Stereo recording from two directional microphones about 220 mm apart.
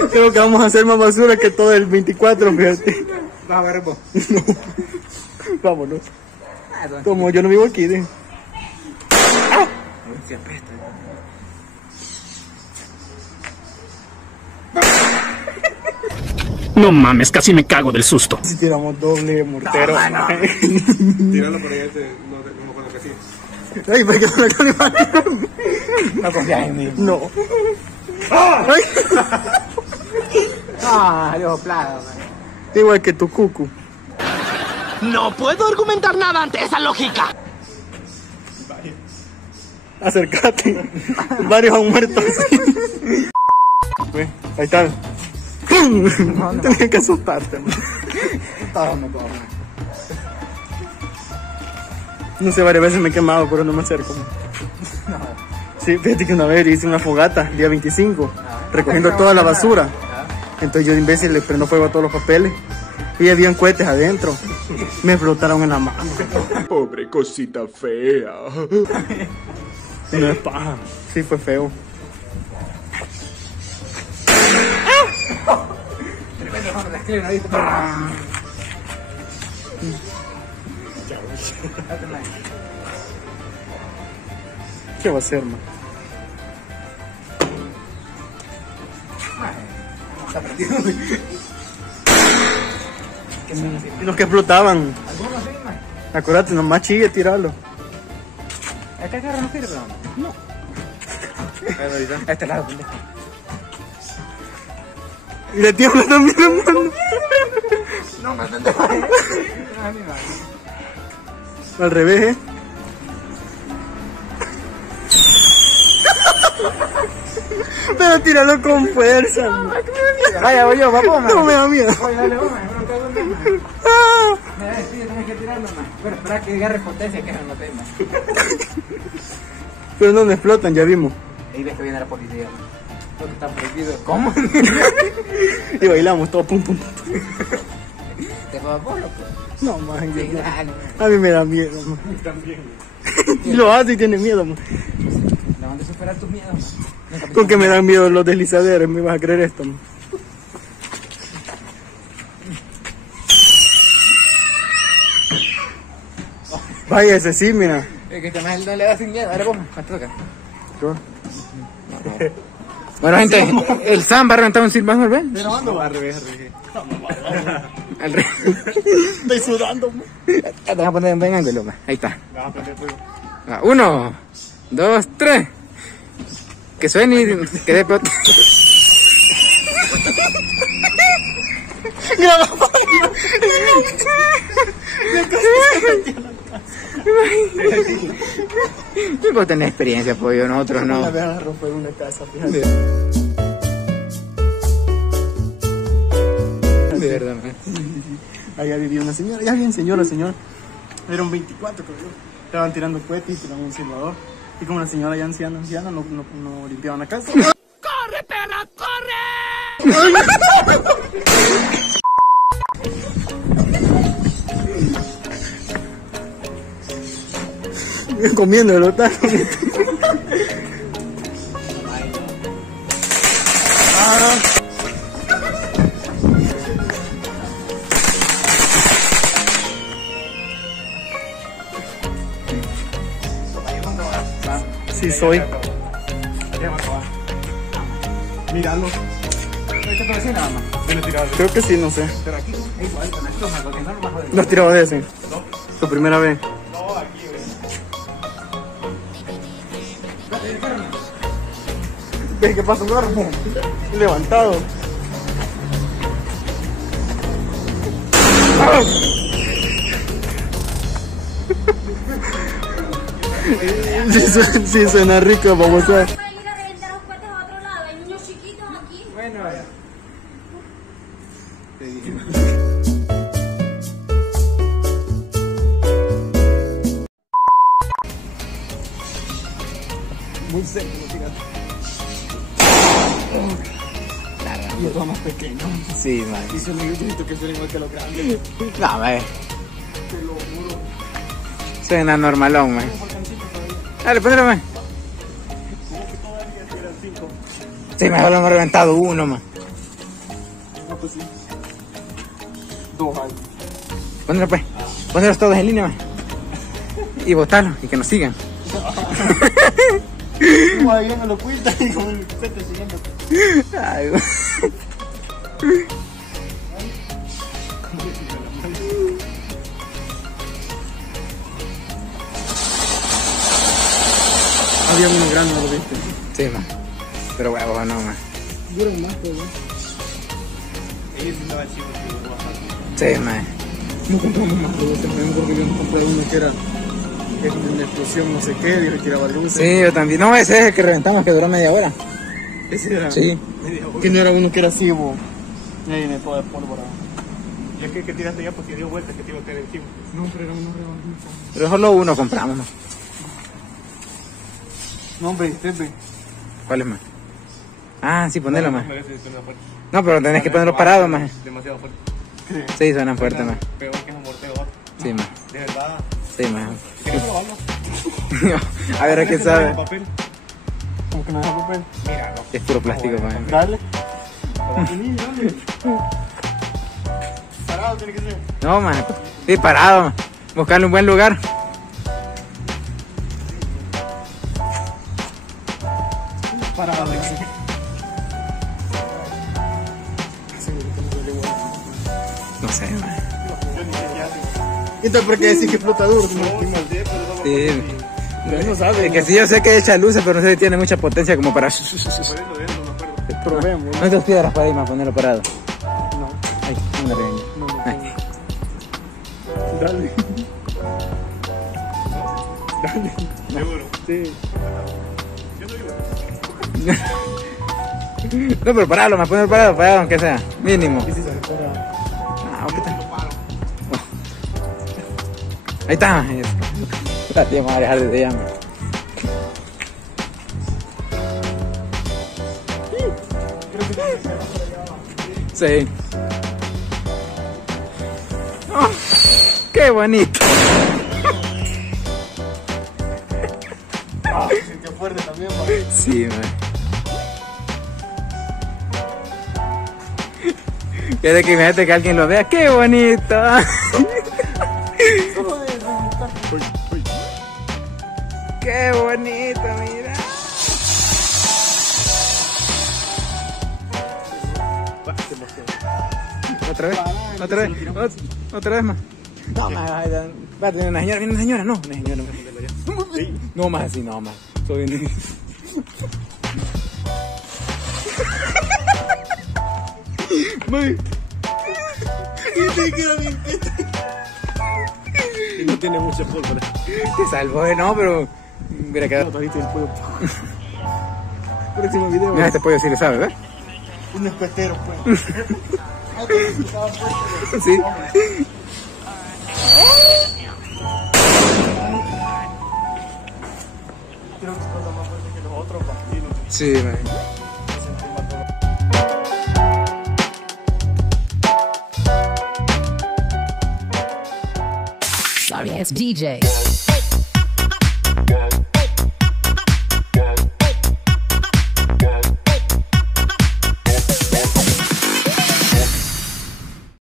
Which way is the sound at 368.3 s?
Centre (ahead or behind).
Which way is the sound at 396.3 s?
Centre (ahead or behind).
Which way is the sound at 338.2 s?
60° right (ahead or behind).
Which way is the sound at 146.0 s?
35° left (ahead or behind).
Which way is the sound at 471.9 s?
Centre (ahead or behind).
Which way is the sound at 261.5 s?
15° right (ahead or behind).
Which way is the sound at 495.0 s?
10° right (ahead or behind).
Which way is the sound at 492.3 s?
10° right (ahead or behind).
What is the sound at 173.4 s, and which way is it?
Speech, centre (ahead or behind).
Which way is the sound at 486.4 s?
Centre (ahead or behind).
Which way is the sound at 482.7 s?
50° right (ahead or behind).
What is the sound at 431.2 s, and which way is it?
Music, centre (ahead or behind).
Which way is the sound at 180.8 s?
10° right (ahead or behind).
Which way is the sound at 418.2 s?
Centre (ahead or behind).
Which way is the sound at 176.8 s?
5° right (ahead or behind).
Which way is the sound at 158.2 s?
40° left (ahead or behind).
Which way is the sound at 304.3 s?
Centre (ahead or behind).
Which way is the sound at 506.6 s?
Centre (ahead or behind).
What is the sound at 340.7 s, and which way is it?
Speech, 15° right (ahead or behind).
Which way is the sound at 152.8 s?
Centre (ahead or behind).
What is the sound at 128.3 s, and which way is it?
Speech, 10° right (ahead or behind).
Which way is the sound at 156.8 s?
10° right (ahead or behind).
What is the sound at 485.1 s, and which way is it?
Music, centre (ahead or behind).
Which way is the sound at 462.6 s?
5° right (ahead or behind).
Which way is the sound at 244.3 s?
10° right (ahead or behind).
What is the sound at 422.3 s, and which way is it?
Music, centre (ahead or behind).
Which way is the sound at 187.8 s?
15° right (ahead or behind).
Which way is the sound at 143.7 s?
Centre (ahead or behind).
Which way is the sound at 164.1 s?
5° right (ahead or behind).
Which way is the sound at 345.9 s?
5° right (ahead or behind).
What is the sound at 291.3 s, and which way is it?
Music, centre (ahead or behind).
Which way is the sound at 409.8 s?
Centre (ahead or behind).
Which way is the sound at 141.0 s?
10° right (ahead or behind).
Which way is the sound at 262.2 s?
Centre (ahead or behind).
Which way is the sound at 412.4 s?
Centre (ahead or behind).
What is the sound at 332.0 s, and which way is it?
Music, centre (ahead or behind).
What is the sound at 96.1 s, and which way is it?
Speech, 10° right (ahead or behind).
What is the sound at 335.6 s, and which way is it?
Speech, 50° right (ahead or behind).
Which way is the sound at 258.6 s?
Centre (ahead or behind).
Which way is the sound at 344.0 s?
50° right (ahead or behind).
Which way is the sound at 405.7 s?
Centre (ahead or behind).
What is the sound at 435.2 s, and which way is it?
Music, centre (ahead or behind).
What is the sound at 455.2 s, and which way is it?
Music, centre (ahead or behind).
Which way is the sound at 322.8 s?
Centre (ahead or behind).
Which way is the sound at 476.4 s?
Centre (ahead or behind).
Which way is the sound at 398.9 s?
5° right (ahead or behind).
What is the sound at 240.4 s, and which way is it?
Speech, centre (ahead or behind).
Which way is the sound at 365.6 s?
Centre (ahead or behind).